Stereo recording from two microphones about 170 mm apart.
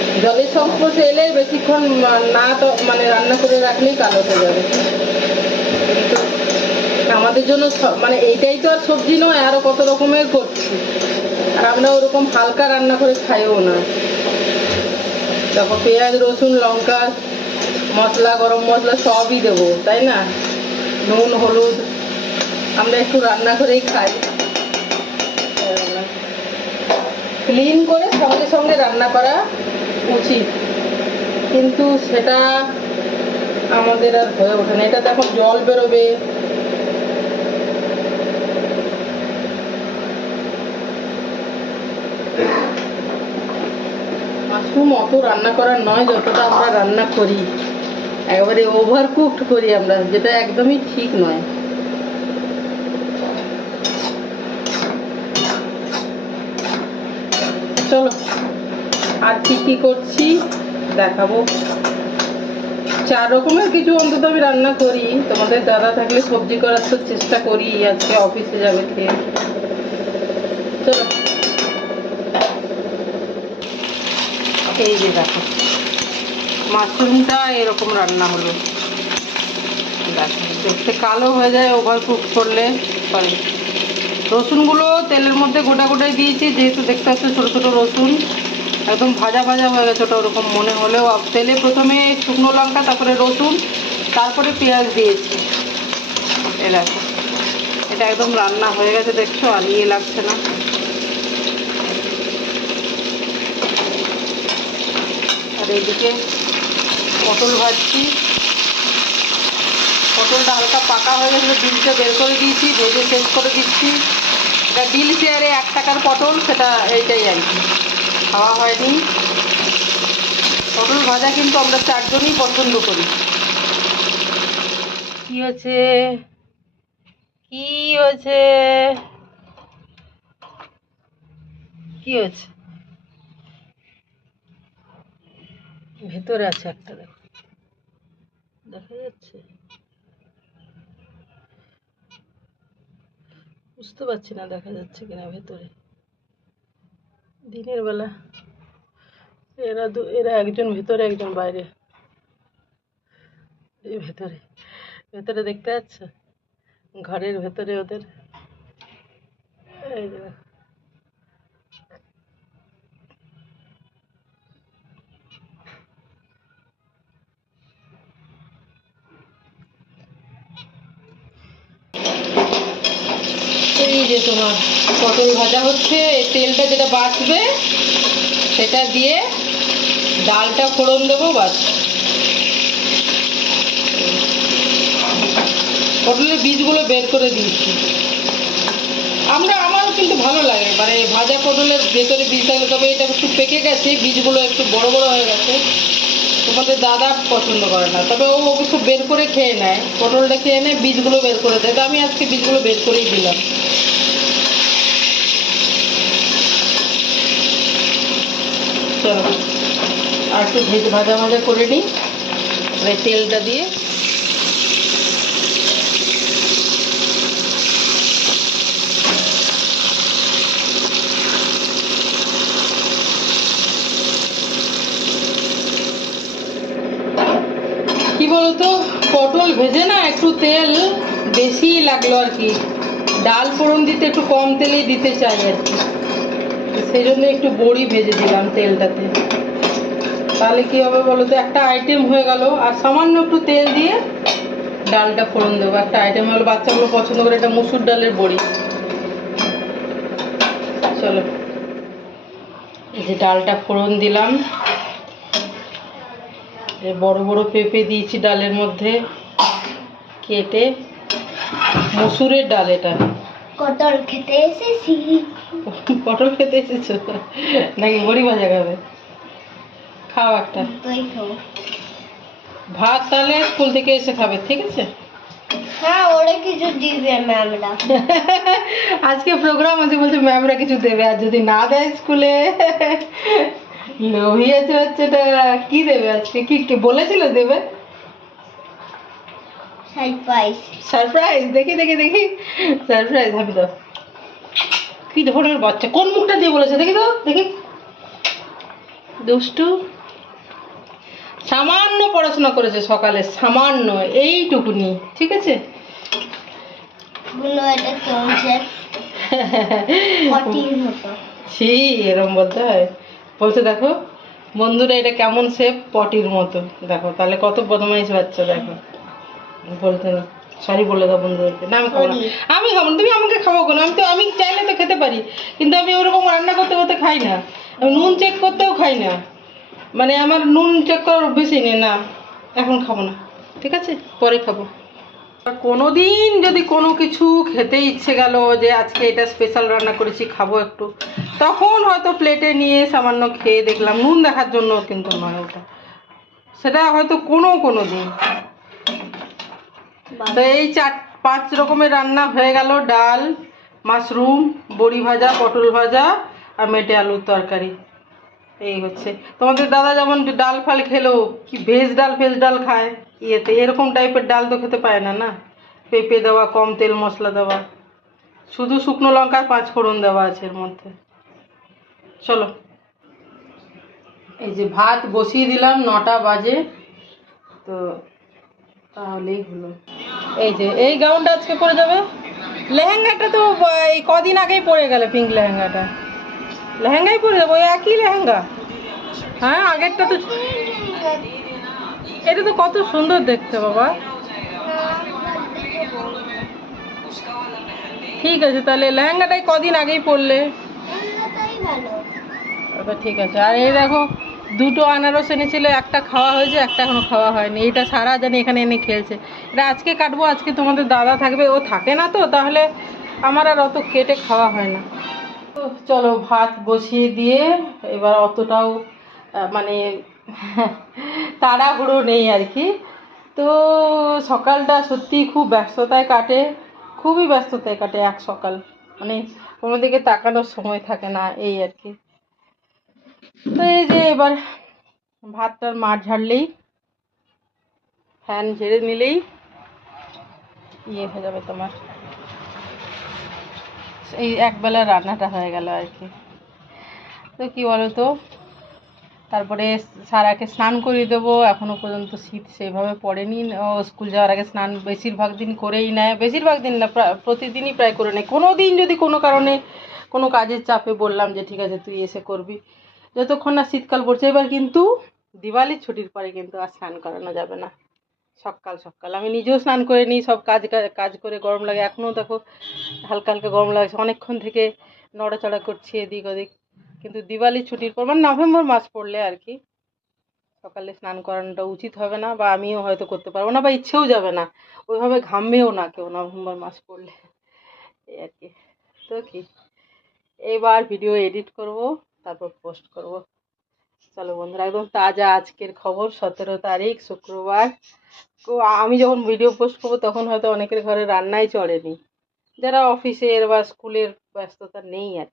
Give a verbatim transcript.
জলের সংস্পর্শে এলে বেশিক্ষণ না তো মানে রান্না করে রাখলেই কালো হয়ে যাবে। আমাদের জন্য মানে এইটাই তো আর সবজি নয়, আরো কত রকমের করছি, আর আমরা ওরকম হালকা রান্না করে খাইও না। তারপর পেঁয়াজ রসুন লঙ্কা মশলা গরম মশলা সবই দেবো, তাই না, নুন হলুদ আমরা একটু রান্না করেই খাই। ক্লিন করে সঙ্গে সঙ্গে রান্না করা উচিত, কিন্তু সেটা আমাদের আর হয়ে ওঠে না। এটাতে এখন জল বেরোবে, মাশরুম অত রান্না করার নয় যতটা আমরা রান্না করি, একেবারে ওভার কুকড করি আমরা, যেটা একদমই ঠিক নয়। চলো আর কি কি করছি দেখাবো। চার রকমের কিছু অন্তত আমি রান্না করি, তোমাদের দাদা থাকলে সবজি করার তো চেষ্টা করি, আজকে অফিসে যাবে খেয়ে। চলো এই যে দেখো মাশরুমটা এরকম রান্না হলো, দেখো দেখতে কালো হয়ে যায় ওভার কুক করলে। সরি রসুনগুলো তেলের মধ্যে গোটা গোটাই দিয়েছি, যেহেতু দেখতে পাচ্ছ ছোটো ছোটো রসুন একদম ভাজা ভাজা হয়ে গেছে, ওটা ওরকম মনে হলেও তেলে প্রথমে শুকনো লঙ্কা তারপরে রসুন তারপরে পেঁয়াজ দিয়েছি। এ দেখো এটা একদম রান্না হয়ে গেছে, দেখছো আর ইয়ে লাগছে না। আর এইদিকে পটল ভাজছি, পটলটা হালকা পাকা হয়ে গেছে, ডিলটা বের করে দিয়েছি, ভেজে শেষ করে দিচ্ছি। এটা ডিল চেয়ারে এক টাকার পটল, সেটা এইটাই আর কি খাওয়া হয়নি। পটল ভাজা কিন্তু আমরা চারজনই পছন্দ করি। কি হয়েছে কি হয়েছে কি হয়েছে ভেতরে আছে একটা, দেখো দেখা যাচ্ছে, বুঝতে পারছি না দেখা যাচ্ছে কিনা ভেতরে। দিনের বেলা এরা দু এরা একজন ভেতরে একজন বাইরে, এই ভেতরে ভেতরে দেখতে পাচ্ছ, ঘরের ভেতরে ওদের এই যে এই যে তোমার পটল ভাজা হচ্ছে। তেলটা যেটা বাঁচবে সেটা দিয়ে ডালটা ফোড়ন দেবো, বাস। পটলের বীজগুলো বের করে দিয়েছি আমরা, আমারও কিন্তু ভালো লাগে মানে ভাজা পটলের ভেতরে বীজ থাকে, তবে এটা একটু পেকে গেছে, বীজগুলো একটু বড় বড় হয়ে গেছে, তোমাদের দাদা পছন্দ করে না, তবে ও অবশ্য বের করে খেয়ে নেয়, পটলটা খেয়ে নেয়, বীজগুলো বের করে দেয়। তো আমি আজকে বীজগুলো বের করেই দিলাম। চলো আর একটু ভেজে ভাজা ভাজা করে নিই তেলটা দিয়ে। কি বলতো পটল ভেজে না একটু তেল বেশি লাগলো আর কি, ডাল ফোড়ন দিতে একটু কম তেলেই দিতে চাই আর কি, সেই জন্য একটু বড়ি ভেজে দিলাম তেলটাতে। তাহলে কি হবে বলো তো, একটা আইটেম হয়ে গেল, আর সামান্য একটু তেল দিয়ে ডালটা ফোড়ন দেবো, একটা আইটেম হলো। বাচ্চাগুলো পছন্দ করে এটা মুসুর ডালের বড়ি। চলো এই যে ডালটা ফোড়ন দিলাম, বড় বড় পেঁপে দিয়েছি ডালের মধ্যে কেটে, মসুরের ডাল এটা। পটল খেতে এসেছি, পটল খেতে এসেছো নাকি বড়ি ভাজা খাবে? খাও একটা দই খাও ভাত তাহলে স্কুল থেকে এসে খাবে ঠিক আছে হ্যাঁ ওরা কিছু দিবে ম্যামরা আজকে প্রোগ্রাম আছে বলতে ম্যামরা কিছু দেবে আর যদি না দেয় স্কুলে লোভী আছে বাচ্চাটা কি দেবে আজকে কি কি বলেছিল দেবে সারপ্রাইজ সারপ্রাইজ দেখি দেখি দেখি সারপ্রাইজ ভাবি দাও কি ধরনের বাচ্চা কোন মুখটা দিয়ে বলেছে দেখি তো দেখি দুষ্টু সামান্য পড়াশোনা করেছে সকালে সামান্য এইটুকুনি ঠিক আছে বলো এটা কেমন কঠিন হতো ছি এরকম বলতে হয় বলছে দেখো বন্ধুরা এটা কেমন শেপ পটির মতো দেখো তাহলে কত বদমাইশ বাচ্চা দেখো বলতে না সরি বলে দাও বন্ধুদেরকে না আমি খাবো না আমি খাবো না তুমি আমাকে খাবো কেন আমি তো আমি চাইলে তো খেতে পারি কিন্তু আমি ওরকম রান্না করতে করতে খাই না আমি নুন চেক করতেও খাই না মানে আমার নুন চেক করার অভ্যেসই নেই না এখন খাবো না ঠিক আছে পরে খাবো কোনো দিন যদি কোনো কিছু খেতে ইচ্ছে গেল যে আজকে এটা স্পেশাল রান্না করেছি খাবো একটু তখন হয়তো প্লেটে নিয়ে সামান্য খেয়ে দেখলাম নুন দেখার জন্য কিন্তু নয় ওটা সেটা হয়তো কোনো কোনো দিন তো এই চার পাঁচ রকমের রান্না হয়ে গেল ডাল মাশরুম বড়ি ভাজা পটল ভাজা আর মেটে আলুর তরকারি এই হচ্ছে তোমাদের দাদা যেমন ডাল ফাল খেলো কি ভেজ ডাল ভেজ ডাল খায় ইয়েতে এরকম টাইপের ডাল তো খেতে পায় না না পেঁপে দেওয়া কম তেল মশলা দেওয়া শুধু শুকনো লঙ্কার পাঁচ ফোড়ন দেওয়া আছে এর মধ্যে চলো এই যে ভাত বসিয়ে দিলাম নটা বাজে তো তাহলেই হলো এই যে এই গাউনটা আজকে পরে যাবে লেহেঙ্গাটা তো এই কদিন আগেই পরে গেল পিঙ্ক লেহেঙ্গাটা লেহেঙ্গাই পরে যাবো ওই একই লেহেঙ্গা হ্যাঁ আগেরটা তো এটা তো কত সুন্দর দেখতে বাবা ঠিক আছে তাহলে লেহেঙ্গাটাই কদিন আগেই পরলে আচ্ছা ঠিক আছে আর এই দেখো দুটো আনারস এনেছিল একটা খাওয়া হয়েছে একটা এখনো খাওয়া হয়নি এটা সারা জানি এখানে এনে খেলছে এটা আজকে কাটবো আজকে তোমাদের দাদা থাকবে ও থাকে না তো তাহলে আমার আর অত কেটে খাওয়া হয় না তো চলো ভাত বসিয়ে দিয়ে এবার অতটাও মানে তাড়াহুড়ো নেই আর কি তো সকালটা সত্যিই খুব ব্যস্ততায় কাটে খুবই ব্যস্ততায় কাটে এক সকাল মানে কোনো দিকে তাকানোর সময় থাকে না এই আর কি তো এই যে এবার ভাতটার মাঠ ঝাড়লেই ফ্যান ঝেড়ে নিলেই ইয়ে হয়ে যাবে তোমার এই একবেলা রান্নাটা হয়ে গেল আর কি তো কি বলো তো তারপরে সারাকে স্নান করিয়ে দেবো এখনও পর্যন্ত শীত সেভাবে পড়েনি ও স্কুল যাওয়ার আগে স্নান বেশিরভাগ দিন করেই নেয় বেশিরভাগ দিন না প্রতিদিনই প্রায় করে নেয় কোনো দিন যদি কোনো কারণে কোনো কাজের চাপে বললাম যে ঠিক আছে তুই এসে করবি যতক্ষণ না শীতকাল পড়ছে এবার কিন্তু দিওয়ালির ছুটির পরে কিন্তু আর স্নান করানো যাবে না সকাল সকাল আমি নিজেও স্নান করে নিই সব কাজ কাজ করে গরম লাগে এখনও দেখো হালকা হালকা গরম লাগছে অনেকক্ষণ থেকে নড়াচড়া করছি এদিক ওদিক কিন্তু দিওয়ালির ছুটির পর মানে নভেম্বর মাস পড়লে আর কি সকালে স্নান করানোটা উচিত হবে না বা আমিও হয়তো করতে পারবো না বা ইচ্ছেও যাবে না ওইভাবে ঘামবেও না কেউ নভেম্বর মাস পড়লে এই আর কি তো কি এবার ভিডিও এডিট করব তারপর পোস্ট করব চলো বন্ধুরা একদম তাজা আজকের খবর সতেরো তারিখ শুক্রবার আমি যখন ভিডিও পোস্ট করবো তখন হয়তো অনেকের ঘরে রান্নাই চড়েনি যারা অফিসের বা স্কুলের ব্যস্ততা নেই আর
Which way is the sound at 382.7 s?
20° right (ahead or behind).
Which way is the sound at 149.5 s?
Centre (ahead or behind).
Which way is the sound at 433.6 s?
15° right (ahead or behind).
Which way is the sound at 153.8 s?
5° right (ahead or behind).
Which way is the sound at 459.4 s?
15° right (ahead or behind).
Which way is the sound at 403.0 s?
5° left (ahead or behind).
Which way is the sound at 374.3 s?
15° right (ahead or behind).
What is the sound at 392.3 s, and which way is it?
A woman's voice, 10° right (ahead or behind).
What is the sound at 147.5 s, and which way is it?
A woman's voice, 30° right (ahead or behind).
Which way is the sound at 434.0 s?
25° right (ahead or behind).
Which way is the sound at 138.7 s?
35° right (ahead or behind).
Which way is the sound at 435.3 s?
15° right (ahead or behind).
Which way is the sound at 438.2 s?
15° right (ahead or behind).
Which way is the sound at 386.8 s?
15° right (ahead or behind).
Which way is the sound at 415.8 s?
10° right (ahead or behind).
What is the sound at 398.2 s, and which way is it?
A woman's voice, 10° right (ahead or behind).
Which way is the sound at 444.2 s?
5° right (ahead or behind).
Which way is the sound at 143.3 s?
30° right (ahead or behind).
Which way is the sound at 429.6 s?
20° right (ahead or behind).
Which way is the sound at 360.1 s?
10° left (ahead or behind).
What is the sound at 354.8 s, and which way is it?
A man's voice, 15° left (ahead or behind).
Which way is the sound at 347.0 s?
15° left (ahead or behind).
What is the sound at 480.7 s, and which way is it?
A woman's voice, 10° right (ahead or behind).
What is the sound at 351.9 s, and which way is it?
A man's voice, 10° left (ahead or behind).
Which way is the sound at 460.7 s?
15° right (ahead or behind).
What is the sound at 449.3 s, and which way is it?
Speech, 10° right (ahead or behind).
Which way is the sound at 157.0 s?
5° right (ahead or behind).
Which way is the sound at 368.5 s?
10° left (ahead or behind).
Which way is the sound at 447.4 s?
10° right (ahead or behind).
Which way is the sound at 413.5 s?
10° right (ahead or behind).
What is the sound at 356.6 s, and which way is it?
A man's voice, 15° left (ahead or behind).